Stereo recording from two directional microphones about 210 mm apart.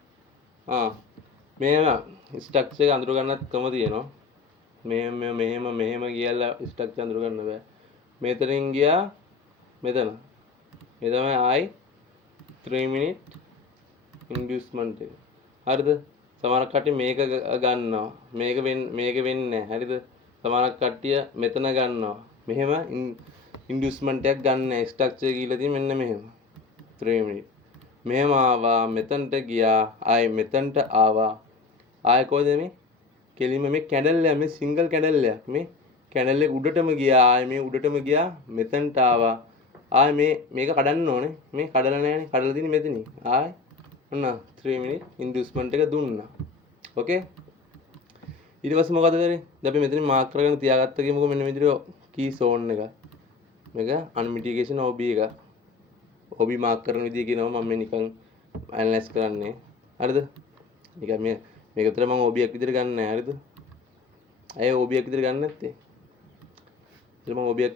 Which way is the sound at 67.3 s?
30° right (ahead or behind).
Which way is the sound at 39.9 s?
35° right (ahead or behind).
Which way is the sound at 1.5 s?
35° right (ahead or behind).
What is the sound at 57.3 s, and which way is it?
Speech, 30° right (ahead or behind).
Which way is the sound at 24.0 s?
40° right (ahead or behind).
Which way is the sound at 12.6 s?
30° right (ahead or behind).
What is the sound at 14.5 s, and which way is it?
A man's voice, 30° right (ahead or behind).